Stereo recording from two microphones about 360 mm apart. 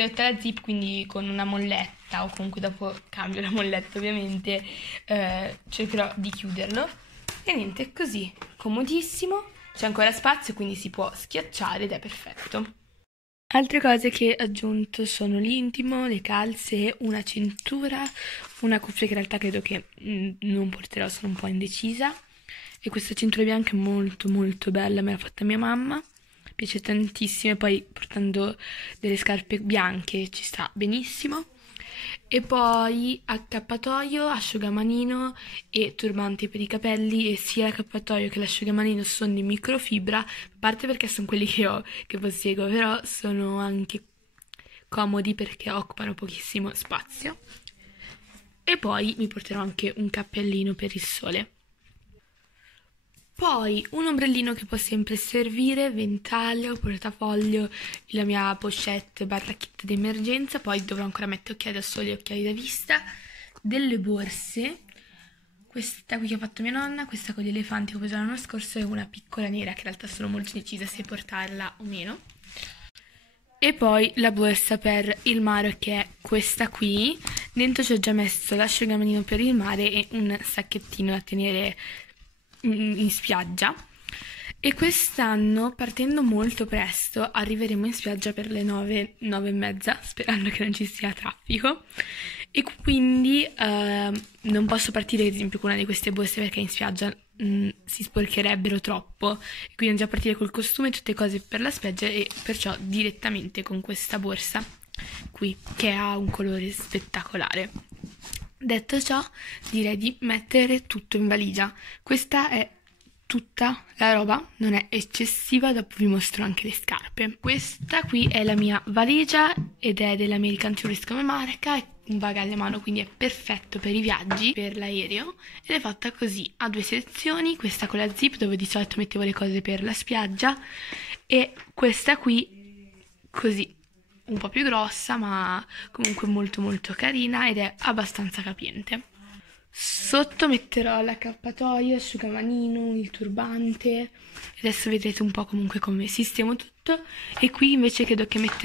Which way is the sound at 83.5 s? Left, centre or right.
Centre.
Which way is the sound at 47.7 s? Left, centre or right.
Centre.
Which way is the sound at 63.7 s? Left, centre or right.
Centre.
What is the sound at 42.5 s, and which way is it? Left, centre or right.
Speech, centre.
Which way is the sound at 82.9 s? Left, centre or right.
Left.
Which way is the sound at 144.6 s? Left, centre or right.
Centre.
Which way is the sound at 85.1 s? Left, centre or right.
Centre.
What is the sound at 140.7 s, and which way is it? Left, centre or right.
Speech, left.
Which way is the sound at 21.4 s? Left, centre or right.
Centre.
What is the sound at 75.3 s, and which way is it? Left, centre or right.
Speech, centre.